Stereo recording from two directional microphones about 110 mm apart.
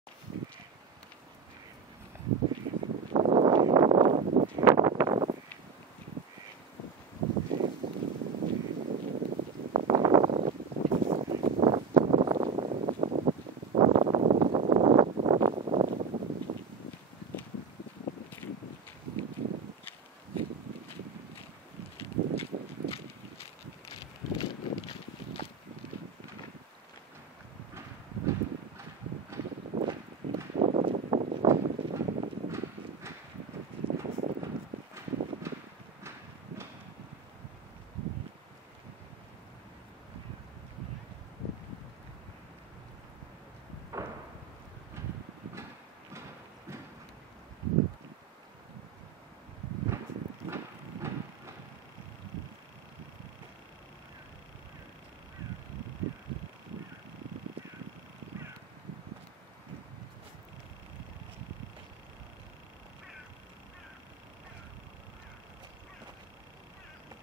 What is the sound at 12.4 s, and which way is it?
Wind, 70° right (ahead or behind).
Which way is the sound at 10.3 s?
65° right (ahead or behind).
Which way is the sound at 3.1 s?
55° right (ahead or behind).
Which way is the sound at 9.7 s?
55° right (ahead or behind).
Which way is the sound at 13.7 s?
60° right (ahead or behind).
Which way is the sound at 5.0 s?
40° right (ahead or behind).